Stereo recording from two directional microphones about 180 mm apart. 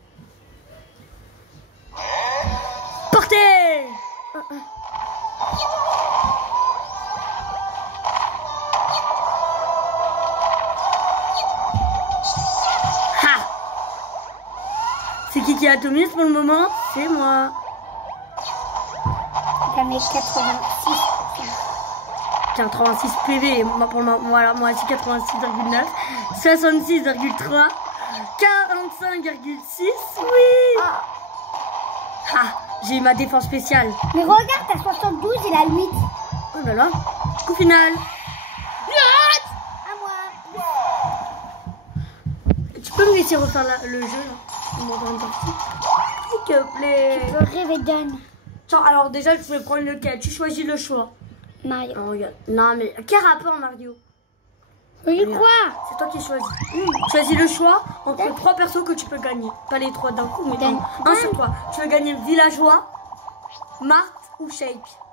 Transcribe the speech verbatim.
Portez. Oh, oh. C'est qui qui a atomise pour le moment? C'est moi. T'as mes quatre-vingt-six. quatre-vingt-six P V. Moi, pour le moment, voilà, moi aussi quatre-vingt-six virgule neuf. soixante-six virgule trois. quarante-cinq virgule six. Oui. Ah, ah j'ai eu ma défense spéciale. Mais regarde, t'as soixante-douze et la huit. Oh là là. Coup final. À moi. Tu peux me laisser refaire la, le jeu là? S'il te plaît. Tu peux rêver donne. Tiens, alors déjà, je vais prendre lequel? Tu choisis le choix. Mario. Oh, regarde. Non, mais quel rapport, Mario? Oui, quoi? C'est toi qui choisis. Mmh. Choisis le choix entre les trois persos que tu peux gagner. Pas les trois d'un coup, mais un, un sur trois. Tu veux gagner Villageois, Marthe ou Shake?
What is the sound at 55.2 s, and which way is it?
A woman's voice, 55° left (ahead or behind).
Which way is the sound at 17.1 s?
70° left (ahead or behind).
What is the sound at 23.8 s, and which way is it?
Speech, 65° left (ahead or behind).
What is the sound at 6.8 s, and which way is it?
Music, 10° left (ahead or behind).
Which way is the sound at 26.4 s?
65° left (ahead or behind).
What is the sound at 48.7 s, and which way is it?
A woman's voice, 60° left (ahead or behind).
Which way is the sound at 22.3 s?
35° left (ahead or behind).